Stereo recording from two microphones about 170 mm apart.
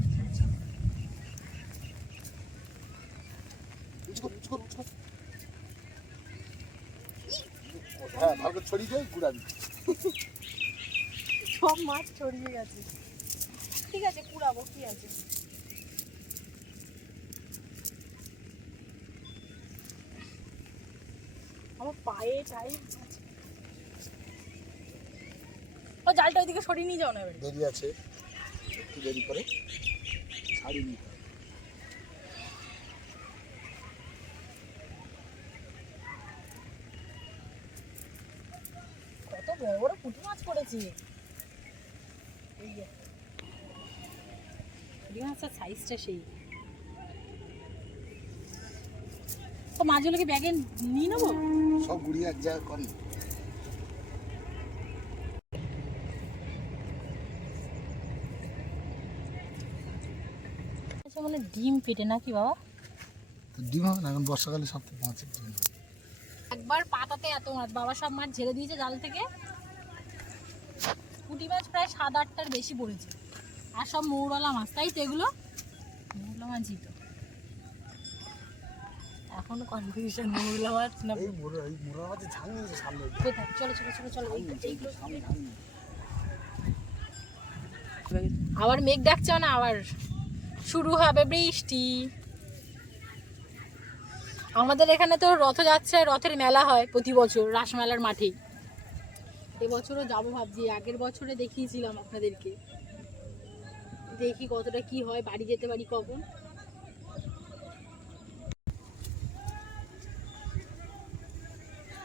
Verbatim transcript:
হ্যাঁ ভালো ছড়িয়ে যায় কুড়াবি সব মাছ ছড়িয়ে গেছে ঠিক আছে কুড়াবো কি আছে আমার পায়ে টাই ও জালটা ওইদিকে সরিয়ে নিয়ে যাও না এবারে দেরি আছে একটু দেরি করে ছাড়িয়ে নিতে কত বড় বড় পুঁটি মাছ পড়েছে এই যে পুঁটি মাছের সাইজটা সেই তো মাছগুলোকে ব্যাগে নিয়ে নেবো সব গুড়িয়ে এক জায়গায় করি আচ্ছা মানে ডিম পেটে নাকি বাবা ডিম হবে না এখন বর্ষাকালে সব থেকে মাছের ডিম একবার পাতাতে এত মাছ বাবা সব মাছ ঝেড়ে দিয়েছে জাল থেকে পুঁটি মাছ প্রায় সাত আটটার বেশি পড়েছে আর সব মৌরলা মাছ তাই তো এগুলো মৌরলা মাছই তো এখনো কনফিউশন মৌরলা মাছ না এই মৌরলা মাছের ঝাল নিয়েছে সামনে কোথায় চলো চলো চলো চলো এইগুলো সামনে আবার মেঘ ডাকছে না আবার শুরু হবে বৃষ্টি আমাদের এখানে তো রথযাত্রা রথের মেলা হয় প্রতি বছর রাসমেলার মাঠেই এবছরও যাবো ভাবছি আগের বছরে দেখিয়েছিলাম আপনাদেরকে দেখি কতটা কি হয় বাড়ি যেতে পারি কখন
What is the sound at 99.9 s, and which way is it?
Speech, 65° left (ahead or behind).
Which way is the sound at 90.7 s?
Centre (ahead or behind).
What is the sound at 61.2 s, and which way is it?
Speech, 30° right (ahead or behind).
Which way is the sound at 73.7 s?
10° left (ahead or behind).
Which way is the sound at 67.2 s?
Centre (ahead or behind).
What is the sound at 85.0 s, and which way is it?
Speech, 10° left (ahead or behind).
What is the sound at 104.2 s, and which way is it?
Speech, 50° left (ahead or behind).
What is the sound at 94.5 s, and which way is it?
Speech, 20° right (ahead or behind).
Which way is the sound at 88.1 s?
Centre (ahead or behind).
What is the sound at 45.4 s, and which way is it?
Speech, 20° right (ahead or behind).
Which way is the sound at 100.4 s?
40° left (ahead or behind).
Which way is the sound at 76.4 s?
10° left (ahead or behind).